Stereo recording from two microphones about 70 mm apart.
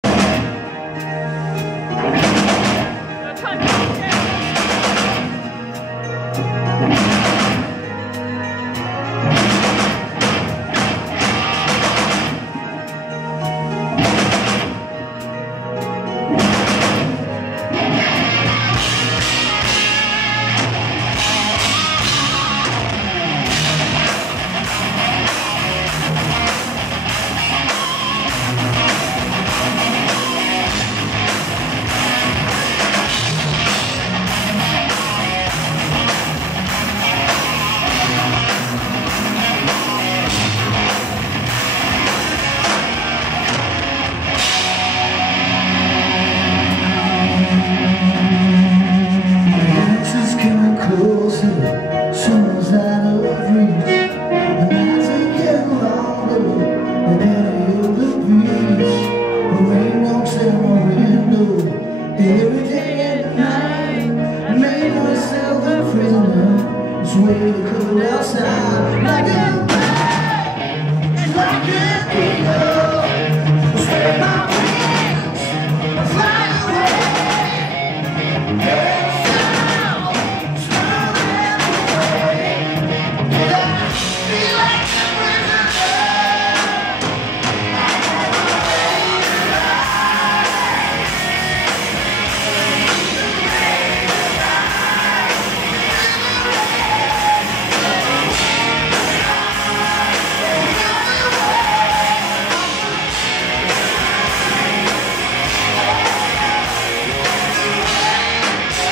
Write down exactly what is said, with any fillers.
Every day and night, I made myself a prisoner. It's way to cool outside. Like a bat, it's like an eagle. Spread my wings, I fly away. Head down, swirling away. Did I feel like a prisoner?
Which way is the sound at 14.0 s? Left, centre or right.
Centre.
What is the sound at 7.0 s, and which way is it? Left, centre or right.
Music, centre.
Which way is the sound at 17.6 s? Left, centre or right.
Right.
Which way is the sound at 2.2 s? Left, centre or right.
Centre.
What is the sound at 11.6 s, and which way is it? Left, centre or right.
Music, centre.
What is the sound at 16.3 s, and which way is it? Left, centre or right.
Music, centre.